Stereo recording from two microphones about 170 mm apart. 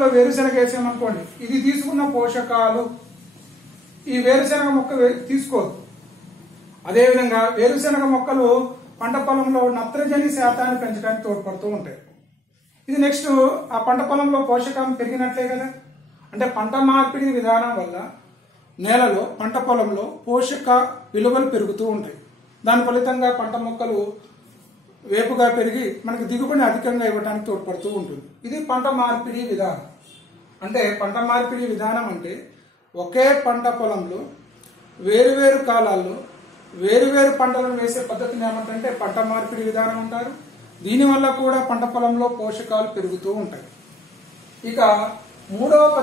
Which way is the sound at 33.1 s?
20° left (ahead or behind).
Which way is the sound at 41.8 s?
20° left (ahead or behind).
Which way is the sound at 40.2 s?
Centre (ahead or behind).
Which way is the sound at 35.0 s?
25° left (ahead or behind).